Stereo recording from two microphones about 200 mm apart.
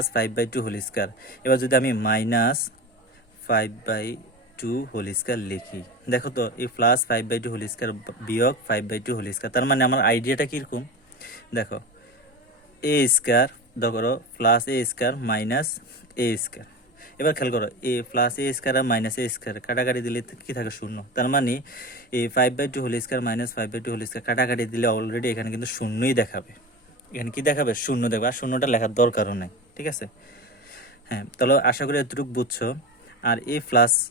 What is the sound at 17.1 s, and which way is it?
Speech, 45° left (ahead or behind).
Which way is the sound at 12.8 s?
50° left (ahead or behind).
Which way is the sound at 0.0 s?
50° left (ahead or behind).